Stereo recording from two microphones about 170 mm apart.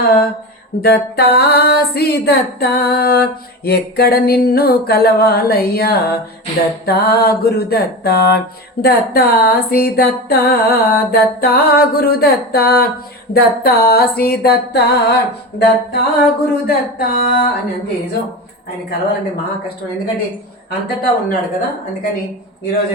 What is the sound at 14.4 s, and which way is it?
Music, 75° left (ahead or behind).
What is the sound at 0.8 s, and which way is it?
Music, 70° left (ahead or behind).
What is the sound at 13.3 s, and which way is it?
Speech, 65° left (ahead or behind).